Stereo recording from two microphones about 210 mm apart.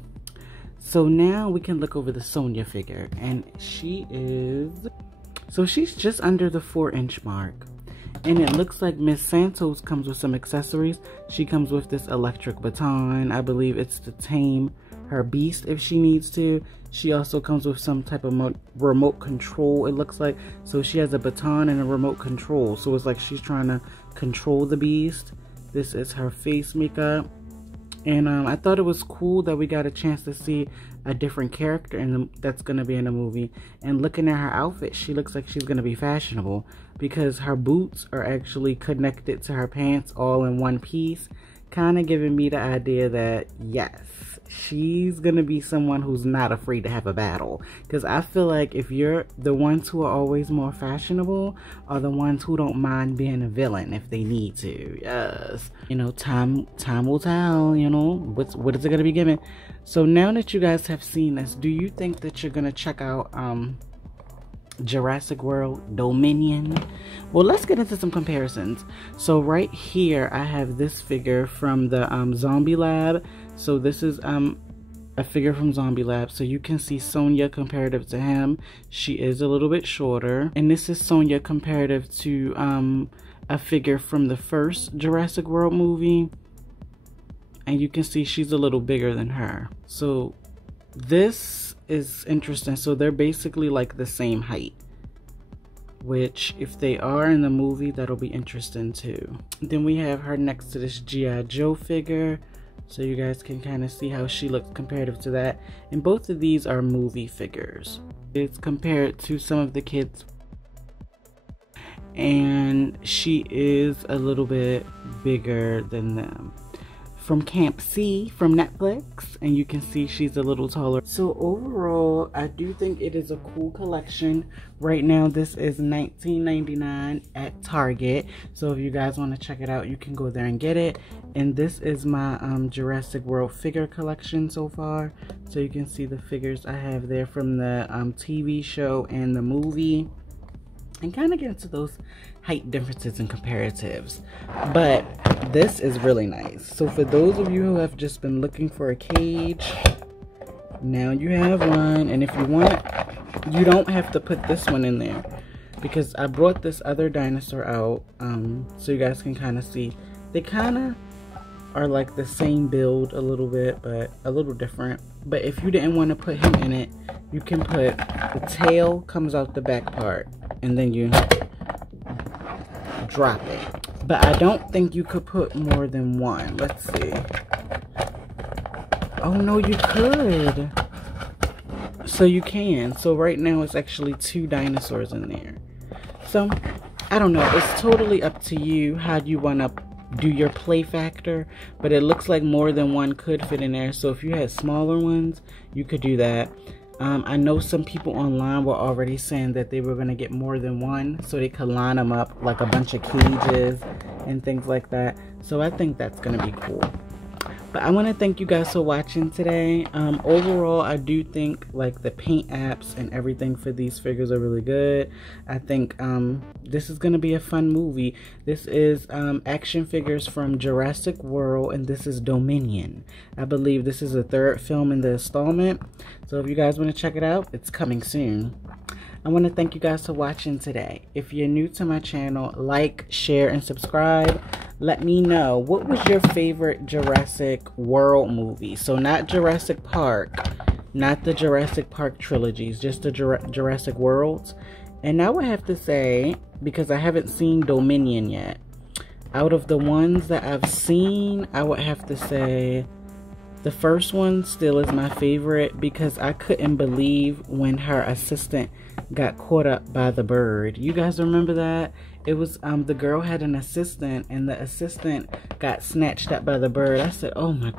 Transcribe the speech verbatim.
So now we can look over the Sonia figure, and she is, so she's just under the four inch mark. And it looks like Miss Santos comes with some accessories. She comes with this electric baton. I believe it's to tame her beast if she needs to. She also comes with some type of remote control, it looks like. So she has a baton and a remote control. So it's like she's trying to control the beast. This is her face makeup. And um, I thought it was cool that we got a chance to see a different character in the, that's going to be in the movie. And looking at her outfit, she looks like she's going to be fashionable, because her boots are actually connected to her pants all in one piece. Kind of giving me the idea that, yes, she's going to be someone who's not afraid to have a battle. Because I feel like if you're the ones who are always more fashionable are the ones who don't mind being a villain if they need to. Yes. You know, time time will tell, you know, what's, what is it going to be given. So now that you guys have seen this, do you think that you're going to check out um, Jurassic World Dominion? Well, let's get into some comparisons. So right here I have this figure from the um, Zombie Lab. So this is um a figure from Zombie Lab. So you can see Sonia comparative to him. She is a little bit shorter. And this is Sonia comparative to um a figure from the first Jurassic World movie. And you can see she's a little bigger than her. So this is interesting. So they're basically like the same height, which if they are in the movie, that'll be interesting too. Then we have her next to this G I Joe figure, so you guys can kind of see how she looks comparative to that. And both of these are movie figures. It's compared to some of the kids, and she is a little bit bigger than them. From Camp C from Netflix, and you can see she's a little taller. So overall, I do think it is a cool collection. Right now this is nineteen ninety-nine at Target, so if you guys want to check it out, you can go there and get it. And this is my um, Jurassic World figure collection so far. So you can see the figures I have there from the um, T V show and the movie, and kind of get into those height differences and comparatives. But this is really nice. So for those of you who have just been looking for a cage, now you have one. And if you want, you don't have to put this one in there, because I brought this other dinosaur out um, so you guys can kind of see. They kind of are like the same build a little bit, but a little different. But if you didn't want to put him in it, you can put the tail comes out the back part, and then you drop it. But I don't think you could put more than one. Let's see. Oh no, you could. So you can. So right now it's actually two dinosaurs in there. So I don't know. It's totally up to you how you want to do your play factor, but it looks like more than one could fit in there. So if you had smaller ones, you could do that. Um, I know some people online were already saying that they were going to get more than one so they could line them up like a bunch of cages and things like that. So I think that's going to be cool. But I want to thank you guys for watching today. Um, overall, I do think like the paint apps and everything for these figures are really good. I think um, this is going to be a fun movie. This is um, action figures from Jurassic World, and this is Dominion. I believe this is the third film in the installment. So if you guys want to check it out, it's coming soon. I want to thank you guys for watching today. If you're new to my channel, like, share, and subscribe. Let me know, what was your favorite Jurassic World movie? So not Jurassic Park, not the Jurassic Park trilogies, just the Jura Jurassic Worlds. And I would have to say, because I haven't seen Dominion yet, out of the ones that I've seen, I would have to say the first one still is my favorite, because I couldn't believe when her assistant got caught up by the bird. You guys remember that? It was um the girl had an assistant, and the assistant got snatched up by the bird. I said, oh my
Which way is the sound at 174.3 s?
Centre (ahead or behind).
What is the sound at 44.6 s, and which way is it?
Speech, 10° right (ahead or behind).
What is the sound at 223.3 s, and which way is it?
Speech, centre (ahead or behind).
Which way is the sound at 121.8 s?
10° right (ahead or behind).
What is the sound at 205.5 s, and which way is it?
Speech, centre (ahead or behind).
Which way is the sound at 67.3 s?
15° left (ahead or behind).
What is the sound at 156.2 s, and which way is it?
Speech, centre (ahead or behind).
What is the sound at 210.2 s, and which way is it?
Speech, 20° left (ahead or behind).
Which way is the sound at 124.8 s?
10° left (ahead or behind).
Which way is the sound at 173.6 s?
Centre (ahead or behind).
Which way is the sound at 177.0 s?
10° left (ahead or behind).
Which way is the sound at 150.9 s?
Centre (ahead or behind).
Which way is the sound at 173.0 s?
15° right (ahead or behind).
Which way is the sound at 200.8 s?
Centre (ahead or behind).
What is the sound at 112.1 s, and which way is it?
Speech, 5° right (ahead or behind).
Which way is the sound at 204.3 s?
10° right (ahead or behind).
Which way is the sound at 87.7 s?
Centre (ahead or behind).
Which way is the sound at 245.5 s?
5° left (ahead or behind).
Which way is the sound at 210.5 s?
Centre (ahead or behind).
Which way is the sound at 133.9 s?
Centre (ahead or behind).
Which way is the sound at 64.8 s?
Centre (ahead or behind).